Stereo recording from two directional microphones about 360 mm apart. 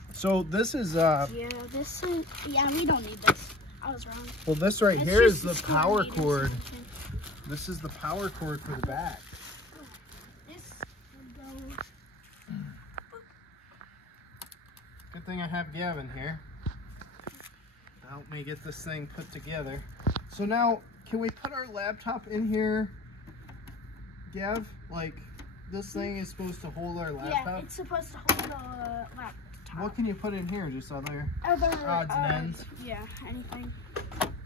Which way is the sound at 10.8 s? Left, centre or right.
Centre.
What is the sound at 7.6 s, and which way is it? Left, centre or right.
Speech, centre.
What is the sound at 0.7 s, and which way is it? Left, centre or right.
Speech, centre.